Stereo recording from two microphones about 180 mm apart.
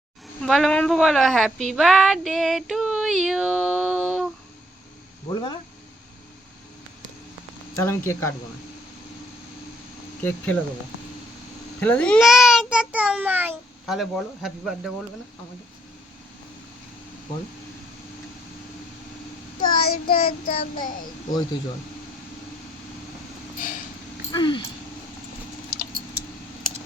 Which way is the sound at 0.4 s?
Centre (ahead or behind).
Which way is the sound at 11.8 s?
5° left (ahead or behind).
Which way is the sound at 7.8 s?
15° left (ahead or behind).